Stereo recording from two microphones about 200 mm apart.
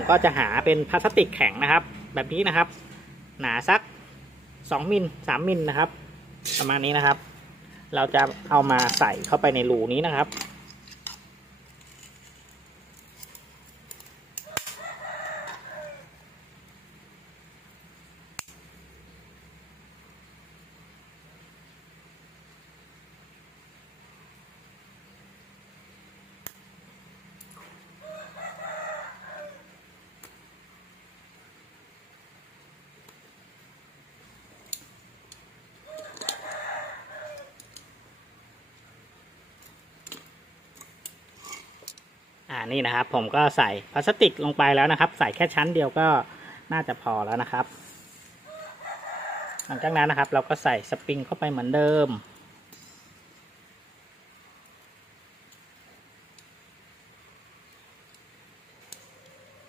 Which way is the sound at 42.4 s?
Centre (ahead or behind).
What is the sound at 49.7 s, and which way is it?
Speech, 5° right (ahead or behind).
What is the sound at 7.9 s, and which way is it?
A woman's voice, 10° right (ahead or behind).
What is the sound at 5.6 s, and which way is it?
Speech, 20° right (ahead or behind).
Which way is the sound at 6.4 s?
35° right (ahead or behind).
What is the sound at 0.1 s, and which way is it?
A woman's voice, 10° right (ahead or behind).